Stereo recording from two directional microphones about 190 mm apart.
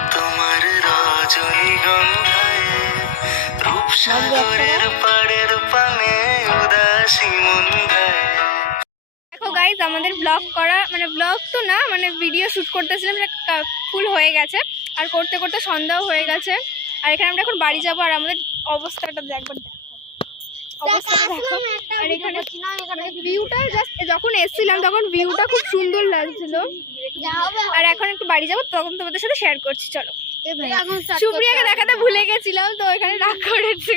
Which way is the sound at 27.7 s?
10° right (ahead or behind).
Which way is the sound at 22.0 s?
50° left (ahead or behind).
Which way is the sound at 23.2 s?
30° left (ahead or behind).